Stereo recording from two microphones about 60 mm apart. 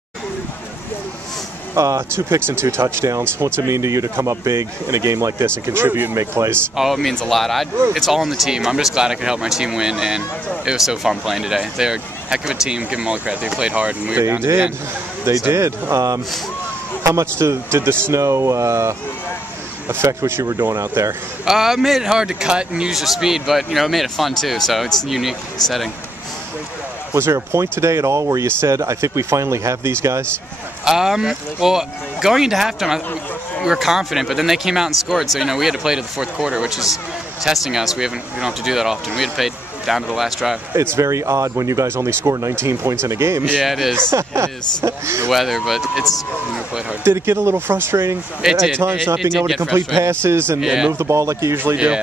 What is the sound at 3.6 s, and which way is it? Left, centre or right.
Speech, right.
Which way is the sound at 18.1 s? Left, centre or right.
Right.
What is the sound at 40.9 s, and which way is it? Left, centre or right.
Speech, right.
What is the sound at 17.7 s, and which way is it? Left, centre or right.
Speech, right.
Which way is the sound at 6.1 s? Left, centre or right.
Right.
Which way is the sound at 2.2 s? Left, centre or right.
Right.